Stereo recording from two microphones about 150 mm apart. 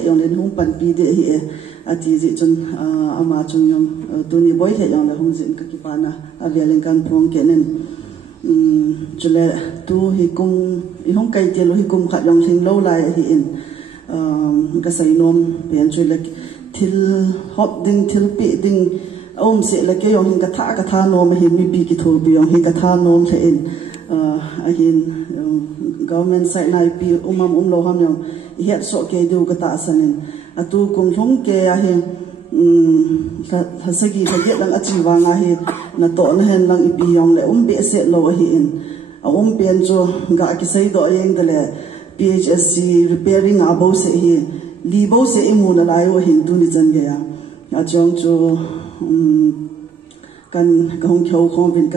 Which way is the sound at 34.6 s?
40° left (ahead or behind).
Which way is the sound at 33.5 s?
40° left (ahead or behind).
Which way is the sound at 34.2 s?
15° left (ahead or behind).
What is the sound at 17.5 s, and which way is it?
Speech, 40° left (ahead or behind).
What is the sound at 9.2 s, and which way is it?
A man's voice, 40° left (ahead or behind).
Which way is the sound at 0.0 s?
40° left (ahead or behind).